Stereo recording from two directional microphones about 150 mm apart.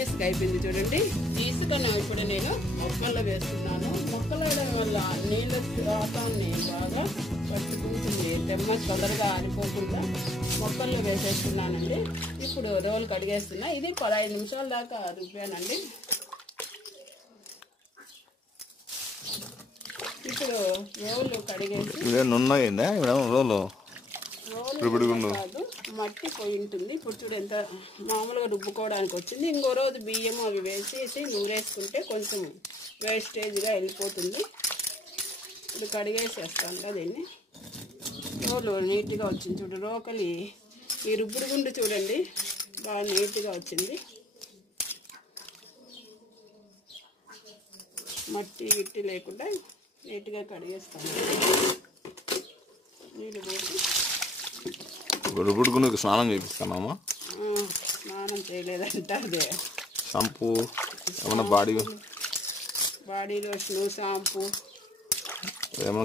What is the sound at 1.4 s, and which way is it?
A woman's voice, 40° left (ahead or behind).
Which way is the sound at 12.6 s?
40° left (ahead or behind).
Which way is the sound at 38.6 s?
30° left (ahead or behind).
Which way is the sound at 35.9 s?
30° left (ahead or behind).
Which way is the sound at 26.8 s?
35° left (ahead or behind).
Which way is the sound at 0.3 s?
Centre (ahead or behind).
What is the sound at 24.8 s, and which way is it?
Speech, centre (ahead or behind).